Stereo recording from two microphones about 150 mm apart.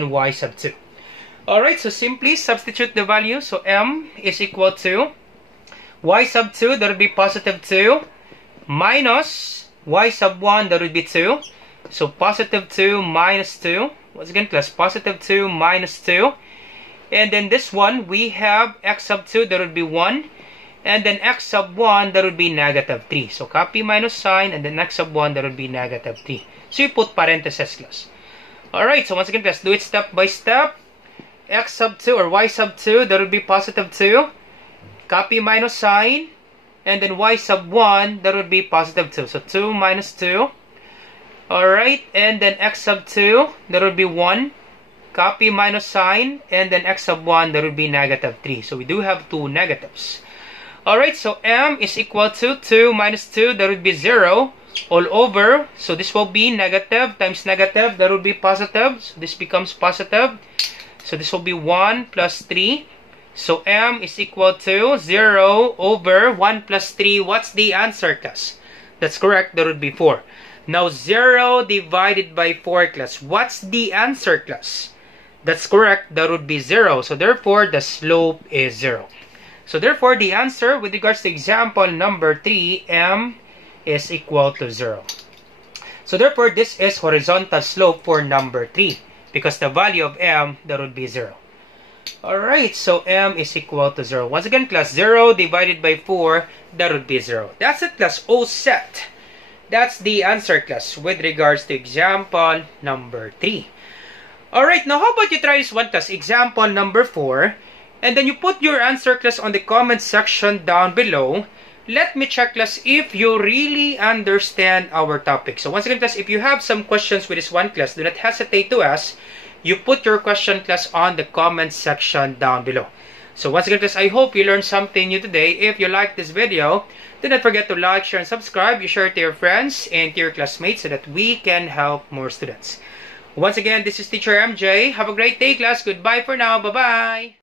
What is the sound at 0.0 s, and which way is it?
Speech, 30° right (ahead or behind).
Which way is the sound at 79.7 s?
10° right (ahead or behind).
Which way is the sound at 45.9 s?
15° right (ahead or behind).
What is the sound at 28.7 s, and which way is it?
Speech, 10° right (ahead or behind).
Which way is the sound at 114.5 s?
10° right (ahead or behind).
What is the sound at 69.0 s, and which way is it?
Speech, centre (ahead or behind).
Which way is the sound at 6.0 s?
15° right (ahead or behind).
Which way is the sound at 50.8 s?
5° right (ahead or behind).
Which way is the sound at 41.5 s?
15° right (ahead or behind).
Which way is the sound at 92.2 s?
30° right (ahead or behind).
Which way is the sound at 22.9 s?
10° right (ahead or behind).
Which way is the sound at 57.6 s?
25° right (ahead or behind).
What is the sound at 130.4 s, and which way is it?
Speech, 15° right (ahead or behind).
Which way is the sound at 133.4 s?
15° right (ahead or behind).